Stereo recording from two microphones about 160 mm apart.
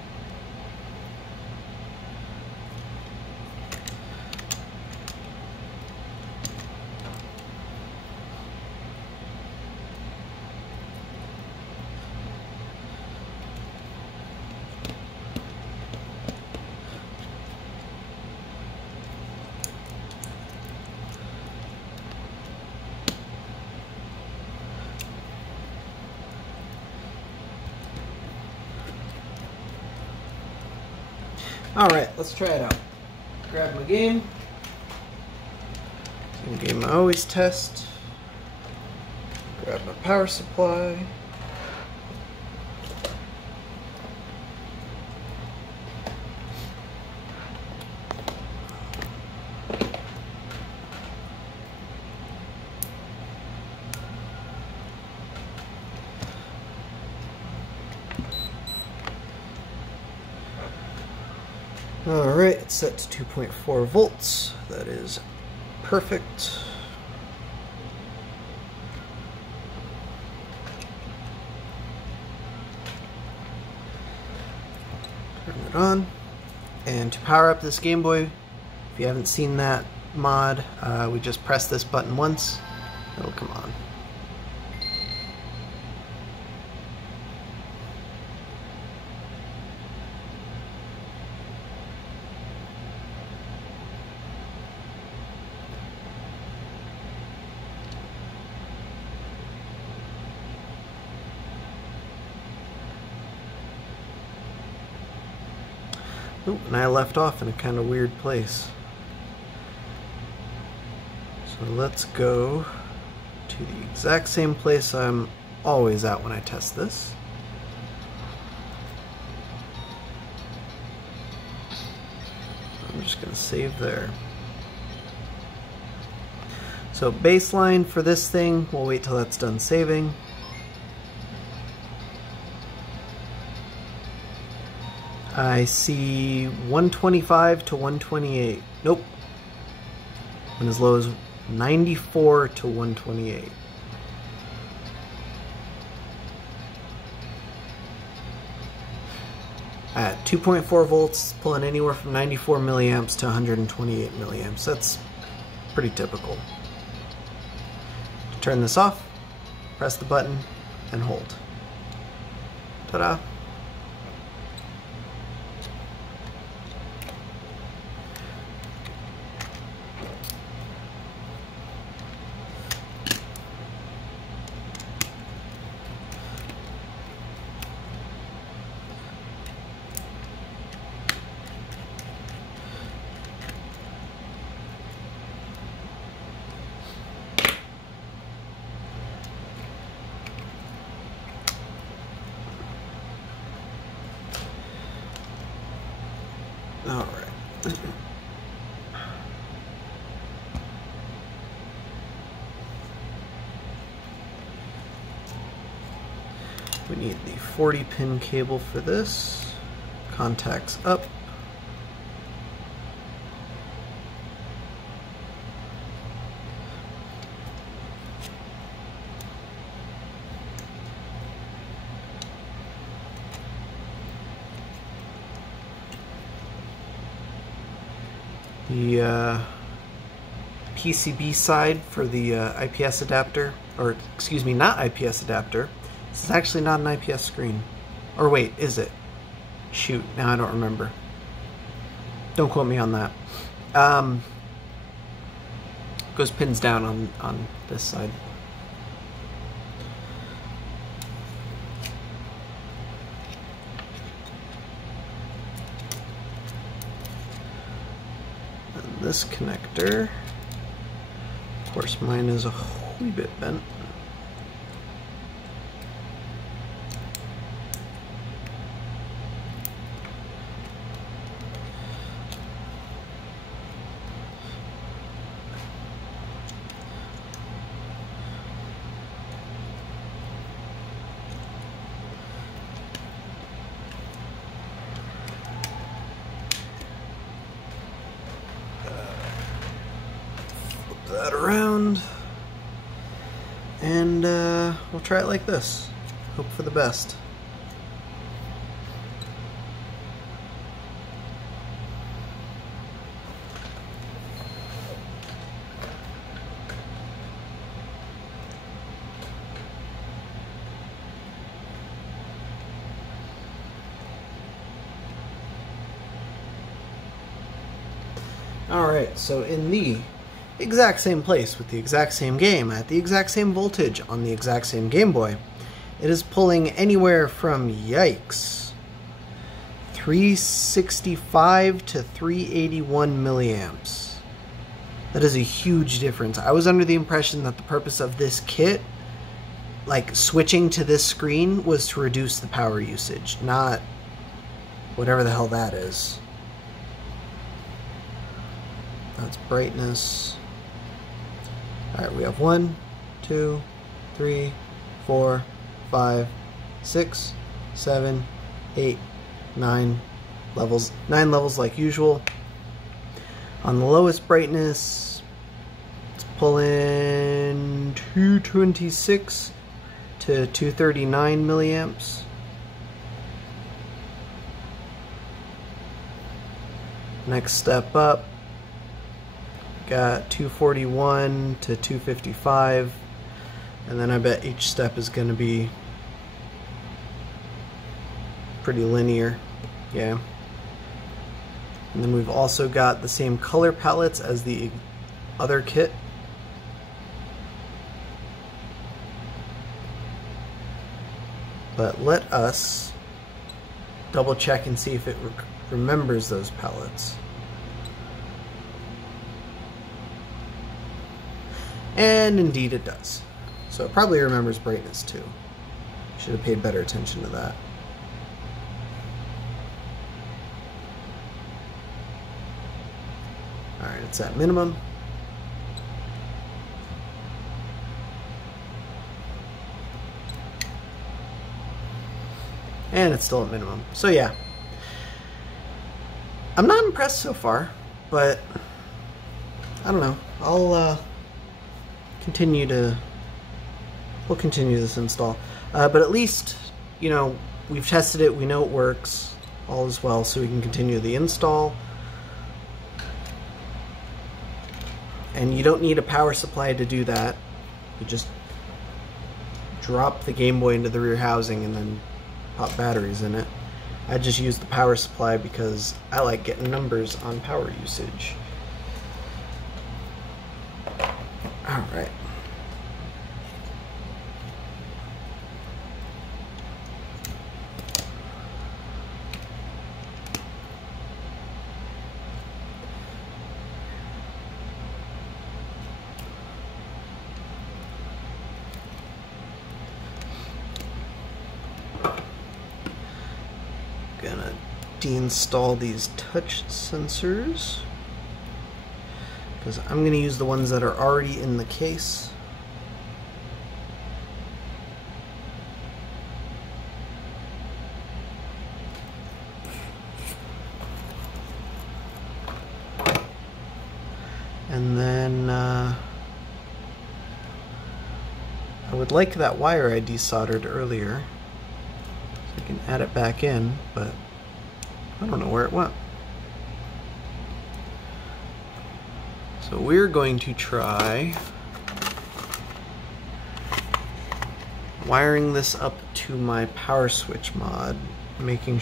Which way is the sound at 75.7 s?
20° left (ahead or behind).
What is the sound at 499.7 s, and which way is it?
Speech, 5° left (ahead or behind).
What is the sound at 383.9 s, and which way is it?
Speech, centre (ahead or behind).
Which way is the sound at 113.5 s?
10° left (ahead or behind).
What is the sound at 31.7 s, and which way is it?
Speech, 10° left (ahead or behind).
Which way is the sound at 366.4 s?
10° left (ahead or behind).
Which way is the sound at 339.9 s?
5° left (ahead or behind).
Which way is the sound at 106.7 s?
10° left (ahead or behind).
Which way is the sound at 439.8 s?
30° left (ahead or behind).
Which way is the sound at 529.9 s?
5° left (ahead or behind).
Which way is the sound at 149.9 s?
10° left (ahead or behind).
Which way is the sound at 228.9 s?
10° left (ahead or behind).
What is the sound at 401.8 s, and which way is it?
Speech, 5° left (ahead or behind).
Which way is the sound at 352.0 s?
30° left (ahead or behind).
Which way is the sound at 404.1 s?
10° left (ahead or behind).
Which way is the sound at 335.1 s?
5° left (ahead or behind).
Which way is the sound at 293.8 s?
15° left (ahead or behind).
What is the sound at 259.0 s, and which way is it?
Speech, 10° left (ahead or behind).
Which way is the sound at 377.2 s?
10° left (ahead or behind).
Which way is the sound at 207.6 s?
10° left (ahead or behind).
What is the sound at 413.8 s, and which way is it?
Speech, 25° left (ahead or behind).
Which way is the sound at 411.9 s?
10° left (ahead or behind).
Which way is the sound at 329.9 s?
5° left (ahead or behind).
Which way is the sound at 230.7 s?
10° left (ahead or behind).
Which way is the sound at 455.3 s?
10° left (ahead or behind).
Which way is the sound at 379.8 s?
10° left (ahead or behind).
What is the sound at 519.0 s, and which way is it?
Speech, 5° left (ahead or behind).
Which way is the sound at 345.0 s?
10° left (ahead or behind).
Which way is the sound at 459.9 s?
15° left (ahead or behind).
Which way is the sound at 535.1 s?
Centre (ahead or behind).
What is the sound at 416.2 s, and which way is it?
Speech, 20° left (ahead or behind).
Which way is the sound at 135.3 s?
10° left (ahead or behind).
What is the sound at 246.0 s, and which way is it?
Speech, 10° left (ahead or behind).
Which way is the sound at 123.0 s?
10° left (ahead or behind).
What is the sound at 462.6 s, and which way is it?
Speech, 5° left (ahead or behind).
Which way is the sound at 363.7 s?
10° left (ahead or behind).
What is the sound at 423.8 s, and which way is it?
Speech, 15° left (ahead or behind).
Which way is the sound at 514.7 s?
5° right (ahead or behind).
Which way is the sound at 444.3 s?
15° left (ahead or behind).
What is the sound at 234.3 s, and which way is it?
Speech, 5° left (ahead or behind).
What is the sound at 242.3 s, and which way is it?
Speech, 10° left (ahead or behind).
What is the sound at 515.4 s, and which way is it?
Speech, centre (ahead or behind).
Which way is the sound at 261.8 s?
5° left (ahead or behind).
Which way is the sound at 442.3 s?
10° left (ahead or behind).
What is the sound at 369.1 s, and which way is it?
Speech, 10° left (ahead or behind).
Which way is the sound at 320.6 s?
15° left (ahead or behind).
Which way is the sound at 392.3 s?
15° left (ahead or behind).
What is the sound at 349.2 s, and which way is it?
Speech, 30° left (ahead or behind).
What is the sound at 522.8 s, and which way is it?
Speech, 10° right (ahead or behind).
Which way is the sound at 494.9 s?
Centre (ahead or behind).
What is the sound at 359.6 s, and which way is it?
Speech, 30° left (ahead or behind).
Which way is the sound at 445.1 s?
15° left (ahead or behind).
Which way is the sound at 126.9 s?
10° left (ahead or behind).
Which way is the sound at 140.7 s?
10° left (ahead or behind).